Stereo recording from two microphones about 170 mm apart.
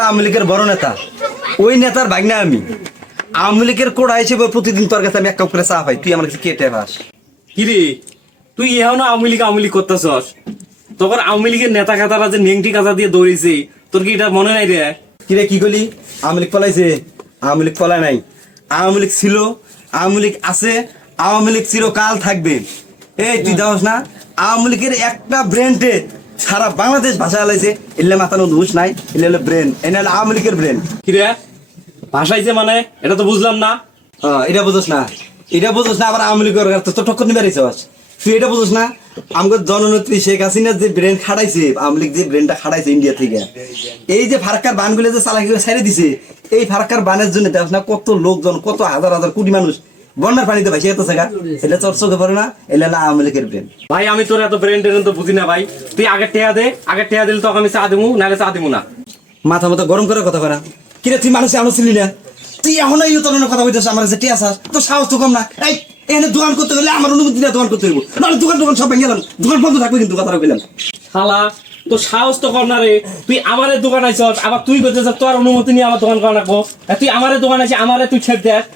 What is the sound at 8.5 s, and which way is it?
A man's voice, 10° right (ahead or behind).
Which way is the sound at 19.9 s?
10° left (ahead or behind).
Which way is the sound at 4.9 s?
10° left (ahead or behind).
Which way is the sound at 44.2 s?
20° left (ahead or behind).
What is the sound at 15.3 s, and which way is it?
A man's voice, 10° left (ahead or behind).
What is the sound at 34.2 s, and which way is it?
A man's voice, 10° left (ahead or behind).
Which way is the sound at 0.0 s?
10° left (ahead or behind).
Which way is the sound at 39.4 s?
15° left (ahead or behind).